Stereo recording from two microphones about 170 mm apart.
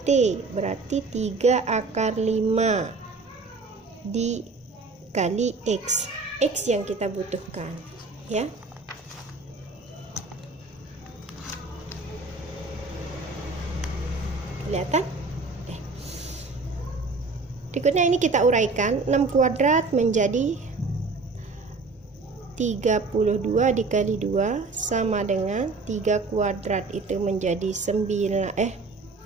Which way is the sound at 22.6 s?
45° right (ahead or behind).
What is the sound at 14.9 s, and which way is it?
Speech, 40° right (ahead or behind).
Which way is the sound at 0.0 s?
40° right (ahead or behind).